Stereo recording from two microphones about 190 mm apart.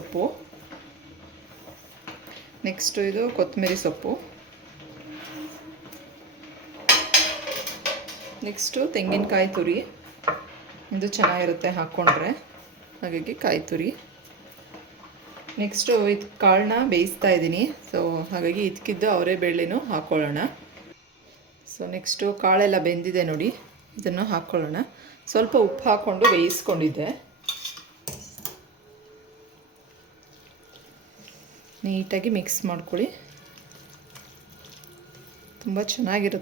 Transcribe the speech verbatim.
ಸೊಪ್ಪು, ನೆಕ್ಸ್ಟು ಇದು ಕೊತ್ತಂಬರಿ ಸೊಪ್ಪು, ನೆಕ್ಸ್ಟು ತೆಂಗಿನಕಾಯಿ ತುರಿ, ಇದು ಚೆನ್ನಾಗಿರುತ್ತೆ ಹಾಕ್ಕೊಂಡ್ರೆ, ಹಾಗಾಗಿ ಕಾಯಿ ತುರಿ. ನೆಕ್ಸ್ಟು ಇದು ಕಾಳನ್ನ ಬೇಯಿಸ್ತಾ ಇದ್ದೀನಿ, ಸೊ ಹಾಗಾಗಿ ಇದಕ್ಕಿದ್ದು ಅವರೇ ಬೇಳೆನೂ ಹಾಕ್ಕೊಳ್ಳೋಣ. ಸೊ ನೆಕ್ಸ್ಟು ಕಾಳೆಲ್ಲ ಬೆಂದಿದೆ ನೋಡಿ, ಇದನ್ನು ಹಾಕ್ಕೊಳ್ಳೋಣ. ಸ್ವಲ್ಪ ಉಪ್ಪು ಹಾಕ್ಕೊಂಡು ಬೇಯಿಸ್ಕೊಂಡಿದ್ದೆ. ನೀಟಾಗಿ ಮಿಕ್ಸ್ ಮಾಡ್ಕೊಳ್ಳಿ, ತುಂಬ ಚೆನ್ನಾಗಿರುತ್ತೆ.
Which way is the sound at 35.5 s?
45° right (ahead or behind).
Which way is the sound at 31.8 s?
45° right (ahead or behind).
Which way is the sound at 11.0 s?
55° right (ahead or behind).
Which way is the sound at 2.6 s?
45° right (ahead or behind).